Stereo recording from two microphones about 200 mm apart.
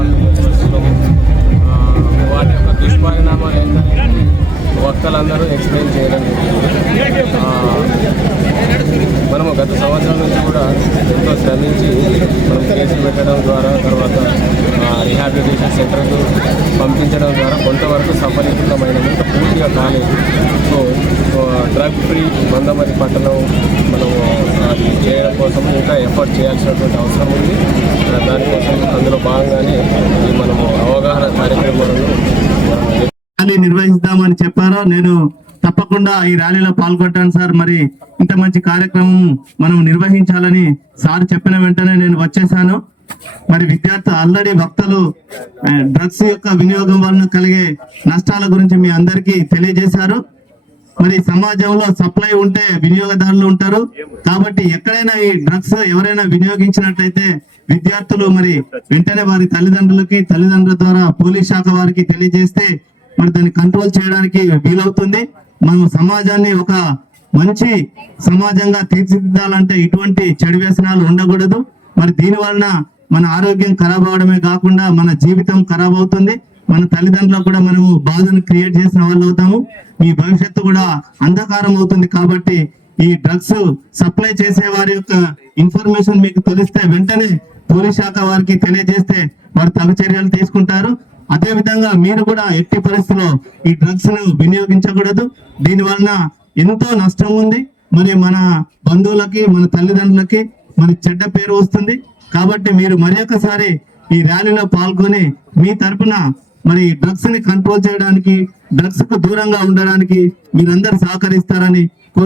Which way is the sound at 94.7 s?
25° right (ahead or behind).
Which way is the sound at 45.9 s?
25° right (ahead or behind).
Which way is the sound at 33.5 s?
20° right (ahead or behind).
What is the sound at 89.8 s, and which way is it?
Speech, 30° right (ahead or behind).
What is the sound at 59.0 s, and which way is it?
Speech, 30° right (ahead or behind).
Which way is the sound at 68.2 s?
30° right (ahead or behind).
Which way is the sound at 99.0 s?
30° right (ahead or behind).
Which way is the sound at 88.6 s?
25° right (ahead or behind).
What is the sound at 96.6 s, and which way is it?
Speech, 30° right (ahead or behind).